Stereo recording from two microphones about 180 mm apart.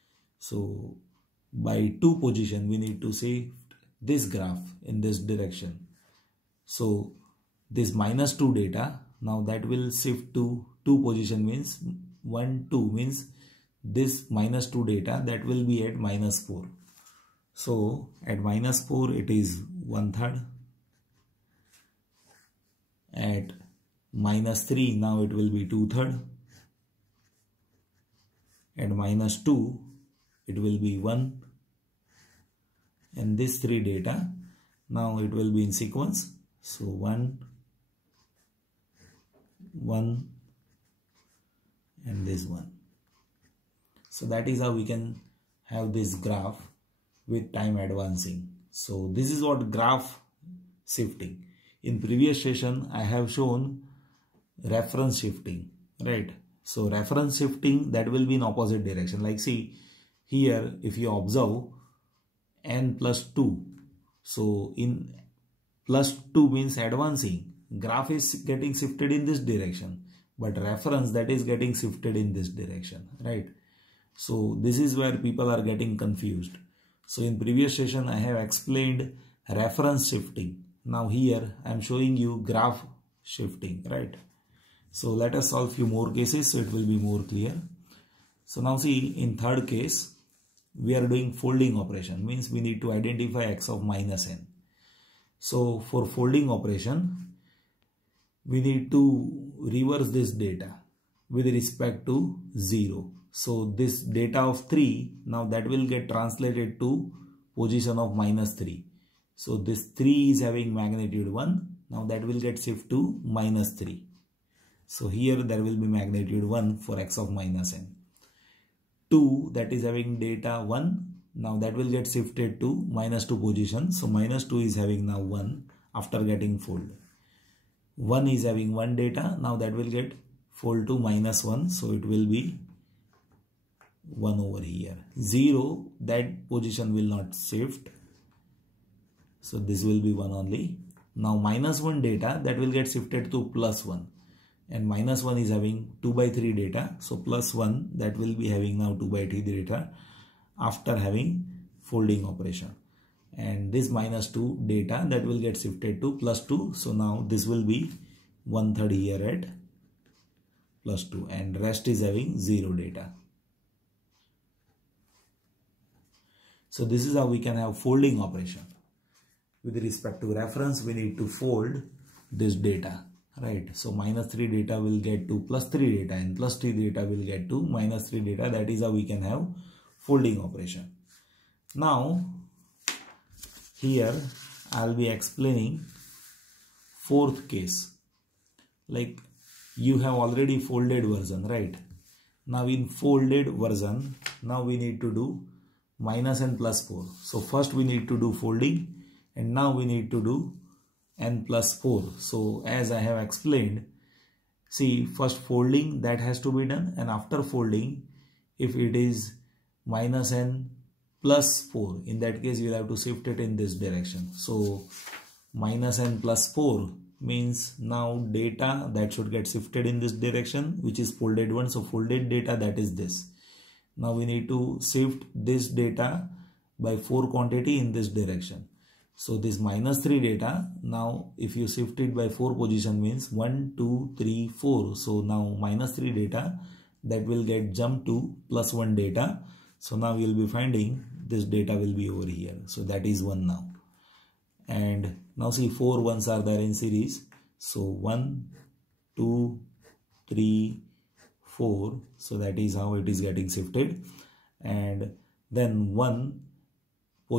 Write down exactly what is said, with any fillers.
So by two position, we need to say this graph in this direction. So this minus two data, now that will shift to two position, means one, two, means this minus two data that will be at minus four. So at minus four it is one third. At minus three now it will be two third. At minus two it will be one. And this three data, now it will be in sequence. So one, one, and this one. So that is how we can have this graph with time advancing. So this is what graph shifting. In previous session I have shown reference shifting, right? So reference shifting, that will be in opposite direction. Like see here, if you observe n plus two, so in plus two means advancing, graph is getting shifted in this direction, but reference, that is getting shifted in this direction, right? So this is where people are getting confused. So in previous session I have explained reference shifting. Now here I am showing you graph shifting, right? So let us solve few more cases so it will be more clear. So now see, in third case we are doing folding operation, means we need to identify x of minus n. So for folding operation we need to reverse this data with respect to zero. So this data of three, now that will get translated to position of minus three. So this three is having magnitude one, now that will get shifted to minus three. So here there will be magnitude one for x of minus n. two, that is having data one, now that will get shifted to minus two position. So minus two is having now one after getting fold. one is having one data, now that will get fold to minus one, so it will be one over here. zero, that position will not shift, so this will be one only. Now minus one data, that will get shifted to plus one, and minus one is having two by three data, so plus one, that will be having now two by three data after having folding operation. And this minus two data, that will get shifted to plus two, so now this will be one third here at plus two, and rest is having zero data. So this is how we can have folding operation. With respect to reference, we need to fold this data, right? So minus three data will get to plus three data, and plus three data will get to minus three data. That is how we can have folding operation. Now here I will be explaining fourth case. Like you have already folded version, right? Now in folded version, now we need to do minus n plus four. So first we need to do folding, and now we need to do n plus four. So as I have explained, see, first folding, that has to be done, and after folding, if it is minus n plus four, in that case you will have to shift it in this direction. So minus n plus four means now data that should get shifted in this direction, which is folded one. So folded data, that is this. Now we need to shift this data by four quantity in this direction. So this minus three data, now if you shift it by four position, means one, two, three, four. So now minus three data, that will get jumped to plus one data. So now you will be finding this data will be over here. So that is one now. And now see, four ones are there in series. So one, two, three, four. So that is how it is getting shifted. And then one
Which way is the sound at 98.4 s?
25° left (ahead or behind).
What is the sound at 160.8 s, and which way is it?
Speech, 35° left (ahead or behind).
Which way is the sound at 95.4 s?
30° left (ahead or behind).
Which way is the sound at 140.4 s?
30° left (ahead or behind).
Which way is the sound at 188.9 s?
30° left (ahead or behind).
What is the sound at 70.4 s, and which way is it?
Speech, 25° left (ahead or behind).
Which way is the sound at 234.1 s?
30° left (ahead or behind).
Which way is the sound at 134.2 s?
35° left (ahead or behind).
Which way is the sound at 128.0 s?
35° left (ahead or behind).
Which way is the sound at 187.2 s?
30° left (ahead or behind).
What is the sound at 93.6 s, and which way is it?
Speech, 30° left (ahead or behind).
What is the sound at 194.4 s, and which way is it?
Speech, 20° left (ahead or behind).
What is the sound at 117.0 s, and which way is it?
Speech, 35° left (ahead or behind).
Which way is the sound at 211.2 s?
25° left (ahead or behind).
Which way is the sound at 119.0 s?
30° left (ahead or behind).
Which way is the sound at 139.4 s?
35° left (ahead or behind).